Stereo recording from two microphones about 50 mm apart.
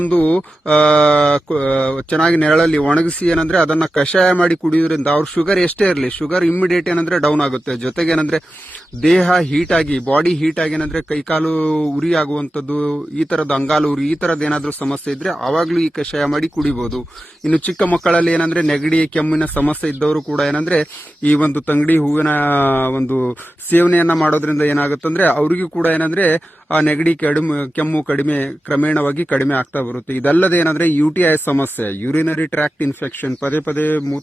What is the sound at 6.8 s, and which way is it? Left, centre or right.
Speech, left.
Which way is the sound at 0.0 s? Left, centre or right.
Left.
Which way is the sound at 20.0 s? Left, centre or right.
Centre.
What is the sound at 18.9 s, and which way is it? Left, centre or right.
Speech, left.